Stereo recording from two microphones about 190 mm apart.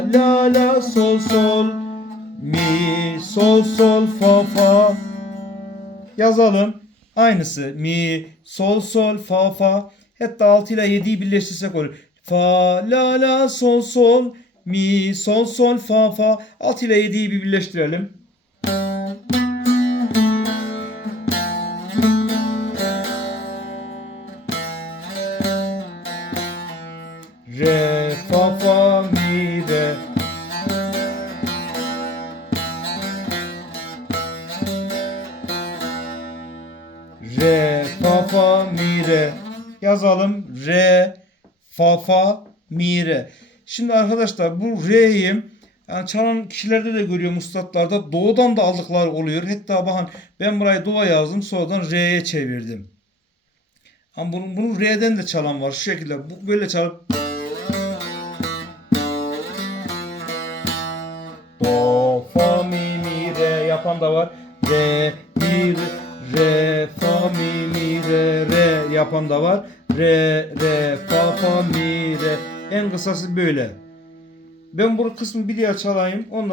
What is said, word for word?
la la sol sol mi sol sol fa fa. Yazalım. Aynısı mi sol sol fa fa. Hatta altı ile yediyi birleştirsek olur. Fa la la sol sol mi sol sol fa fa. altı ile yediyi bir birleştirelim. Re fa fa mi re. Re fa fa mi re. Yazalım. Re fa fa mi re. Şimdi arkadaşlar bu re'yi yani çalan kişilerde de görüyorum, ustadlarda do'dan da aldıkları oluyor. Hatta bakın ben burayı do'a yazdım, sonradan re'ye çevirdim. Ama bunu, bunu re'den de çalan var. Şu şekilde bu böyle çalıp do fa mi mi re yapan da var. Re mi re fa mi mi re re yapan da var. Re re fa fa mi re. En kısası böyle. Ben bu kısmı bir diğer çalayım. Ondan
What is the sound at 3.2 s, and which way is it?
Music, 85° left.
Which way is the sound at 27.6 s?
65° left (ahead or behind).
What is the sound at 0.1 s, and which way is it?
Music, 50° left (ahead or behind).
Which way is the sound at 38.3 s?
75° left (ahead or behind).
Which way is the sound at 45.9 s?
65° left (ahead or behind).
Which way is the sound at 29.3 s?
60° left (ahead or behind).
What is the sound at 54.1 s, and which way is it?
Speech, 70° left (ahead or behind).